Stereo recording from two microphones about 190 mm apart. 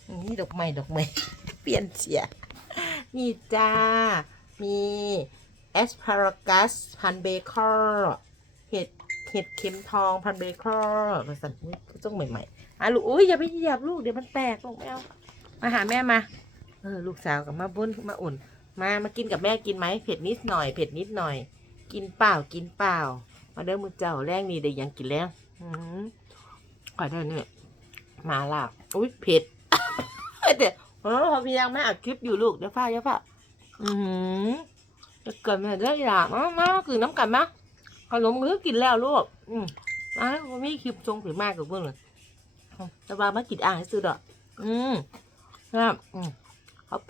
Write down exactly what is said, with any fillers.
นี่ดอกไม้ดอกไม้เปลี่ยนเสียนี่จ้ามีแอสพารากัสพันเบคอนเห็ดเห็ดเข็มทองพันเบคอนมาสั่นอุ้ยต้องใหม่ๆอ่ะลูกอุ้ยอย่าไปเหยียบลูกเดี๋ยวมันแตกลูกไม่เอามาหาแม่มาเออลูกสาวกับมาบุญมาอุ่นมามากินกับแม่กินไหมเผ็ดนิดหน่อยเผ็ดนิดหน่อยกินเปล่ากินเปล่ามาเด้อมือเจ้าแรงนี่เดี๋ยวยังกินแล้วอืมขอได้เนี่ยมาละอุ้ยเผ็ดเดี๋ยวเออพอพี่ยังแม่อัดคลิปอยู่ลูกเดี๋ยวฟ้าเดี๋ยวฟ้าอืมจะเกิดมาได้อยากมามาคือน้ำกันมั้ยขนมมือกินแล้วลูกอืมมาไม่คลิปชงถึงมากกับเพื่อนเลยแต่ว่ามากินอ่างให้ซื้อดอกอืมครับอืมเขา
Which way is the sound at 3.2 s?
20° left (ahead or behind).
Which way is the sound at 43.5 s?
10° left (ahead or behind).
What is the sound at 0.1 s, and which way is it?
Speech, 15° left (ahead or behind).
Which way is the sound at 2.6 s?
30° left (ahead or behind).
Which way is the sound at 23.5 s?
10° left (ahead or behind).